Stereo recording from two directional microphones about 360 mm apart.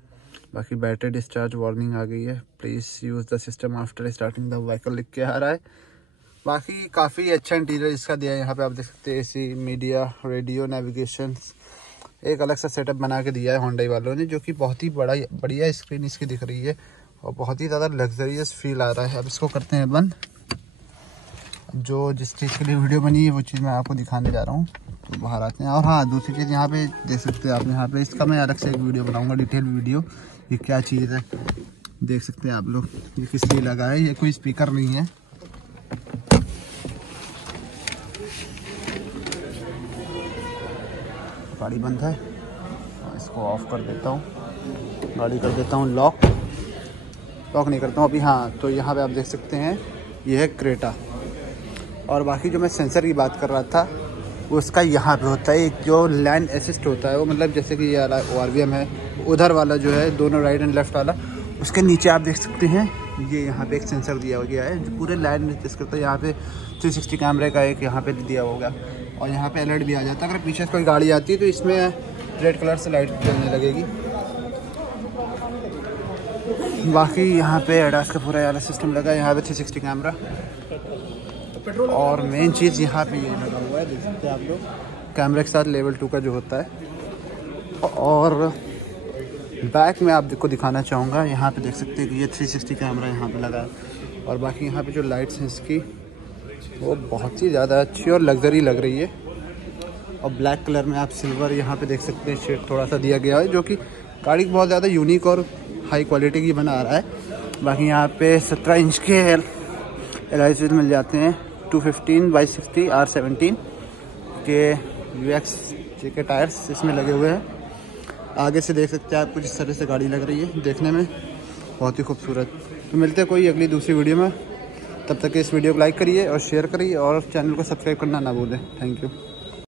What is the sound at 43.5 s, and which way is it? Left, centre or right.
A man's voice, centre.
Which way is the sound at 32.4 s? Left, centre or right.
Right.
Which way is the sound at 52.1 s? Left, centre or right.
Centre.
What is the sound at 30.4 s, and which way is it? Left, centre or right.
Speech, centre.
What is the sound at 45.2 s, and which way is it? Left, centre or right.
A man's voice, centre.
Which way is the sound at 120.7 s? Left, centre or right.
Centre.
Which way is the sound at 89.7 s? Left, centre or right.
Centre.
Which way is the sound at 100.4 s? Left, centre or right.
Centre.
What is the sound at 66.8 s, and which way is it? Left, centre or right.
Speech, centre.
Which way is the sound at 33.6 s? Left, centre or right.
Centre.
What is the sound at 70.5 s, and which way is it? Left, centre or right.
Speech, centre.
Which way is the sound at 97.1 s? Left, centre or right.
Centre.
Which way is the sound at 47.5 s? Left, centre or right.
Centre.